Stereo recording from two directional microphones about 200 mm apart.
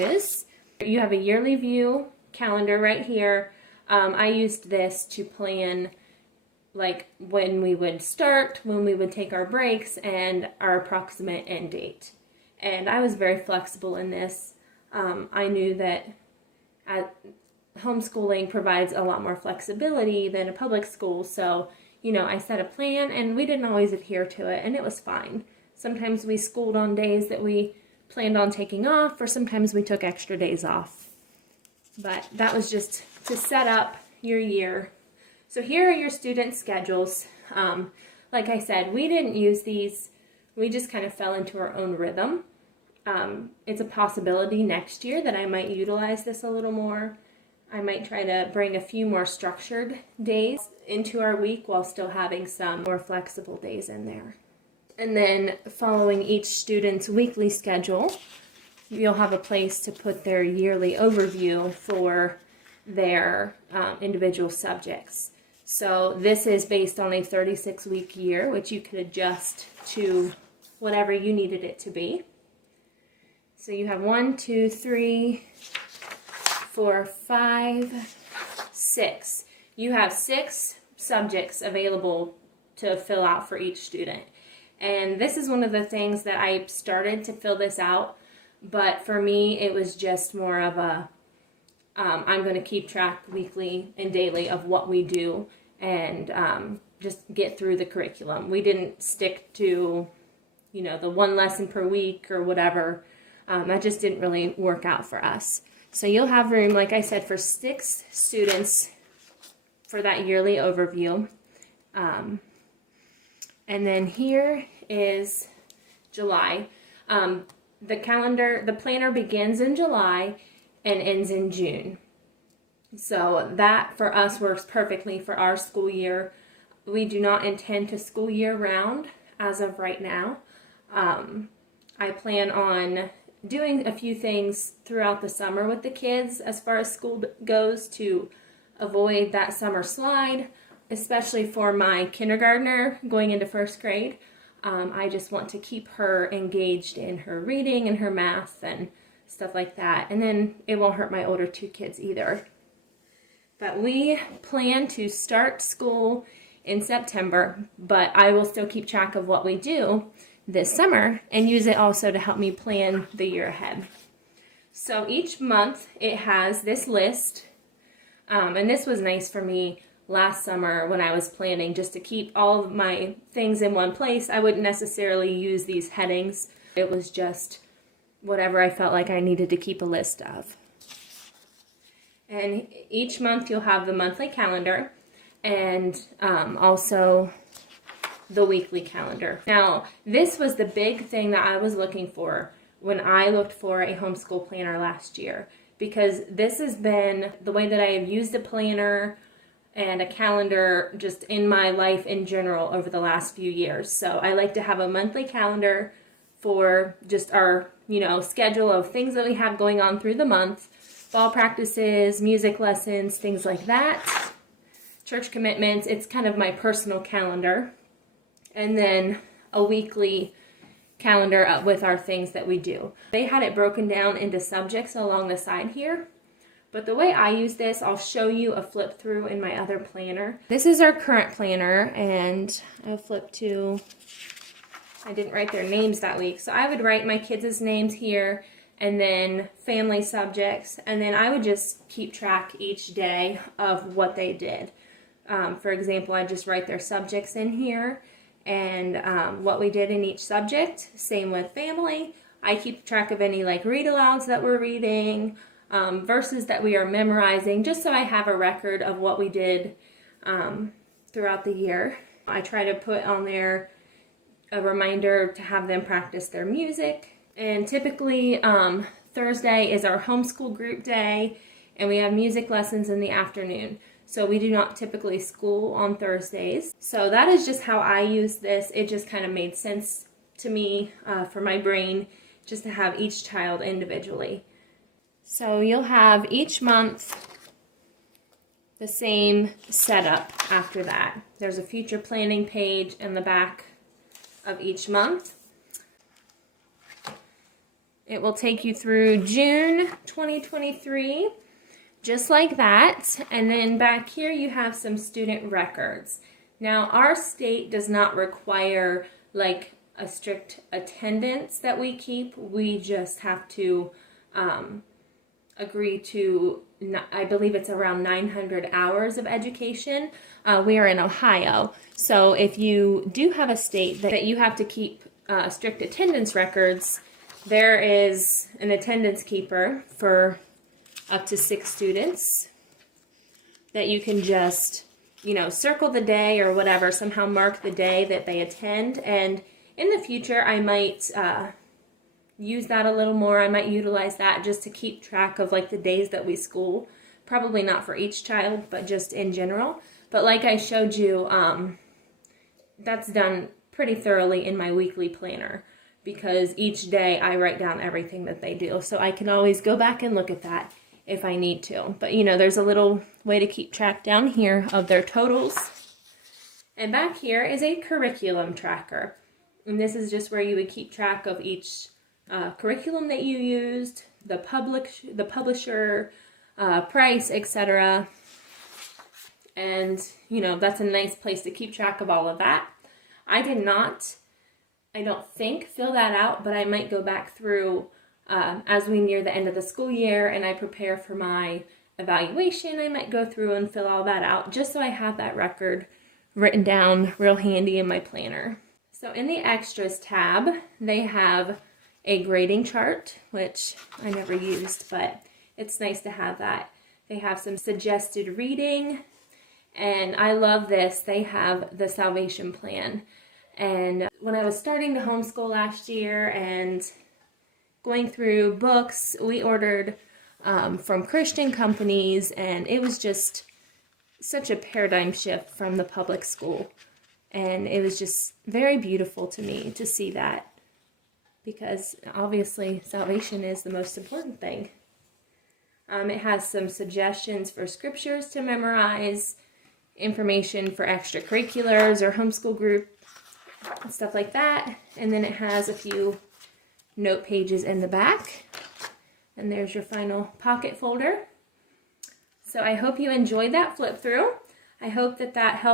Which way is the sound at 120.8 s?
50° right (ahead or behind).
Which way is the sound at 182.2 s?
50° right (ahead or behind).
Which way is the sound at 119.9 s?
50° right (ahead or behind).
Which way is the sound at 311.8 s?
50° right (ahead or behind).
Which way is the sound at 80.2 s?
50° right (ahead or behind).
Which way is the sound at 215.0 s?
50° right (ahead or behind).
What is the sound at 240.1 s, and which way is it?
A woman's voice, 50° right (ahead or behind).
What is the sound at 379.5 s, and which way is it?
A woman's voice, 50° right (ahead or behind).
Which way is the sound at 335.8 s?
45° right (ahead or behind).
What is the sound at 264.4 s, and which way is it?
A woman's voice, 55° right (ahead or behind).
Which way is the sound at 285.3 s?
40° right (ahead or behind).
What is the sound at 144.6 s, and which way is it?
A woman's voice, 50° right (ahead or behind).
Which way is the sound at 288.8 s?
40° right (ahead or behind).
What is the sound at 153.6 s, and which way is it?
A woman's voice, 50° right (ahead or behind).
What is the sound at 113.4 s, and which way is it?
Speech, 45° right (ahead or behind).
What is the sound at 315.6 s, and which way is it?
Speech, 50° right (ahead or behind).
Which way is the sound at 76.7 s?
45° right (ahead or behind).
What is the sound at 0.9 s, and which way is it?
Speech, 50° right (ahead or behind).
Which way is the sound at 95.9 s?
50° right (ahead or behind).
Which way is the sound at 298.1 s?
45° right (ahead or behind).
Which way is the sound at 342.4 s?
50° right (ahead or behind).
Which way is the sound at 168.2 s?
50° right (ahead or behind).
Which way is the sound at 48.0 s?
50° right (ahead or behind).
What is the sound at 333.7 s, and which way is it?
A woman's voice, 40° right (ahead or behind).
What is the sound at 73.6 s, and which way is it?
Speech, 50° right (ahead or behind).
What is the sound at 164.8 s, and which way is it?
A woman's voice, 50° right (ahead or behind).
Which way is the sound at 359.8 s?
45° right (ahead or behind).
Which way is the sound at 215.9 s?
50° right (ahead or behind).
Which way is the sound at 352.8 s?
55° right (ahead or behind).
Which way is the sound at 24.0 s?
50° right (ahead or behind).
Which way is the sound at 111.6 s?
50° right (ahead or behind).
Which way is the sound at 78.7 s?
50° right (ahead or behind).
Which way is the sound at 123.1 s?
50° right (ahead or behind).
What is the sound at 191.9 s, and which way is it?
A woman's voice, 50° right (ahead or behind).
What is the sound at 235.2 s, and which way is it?
A woman's voice, 45° right (ahead or behind).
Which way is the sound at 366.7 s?
50° right (ahead or behind).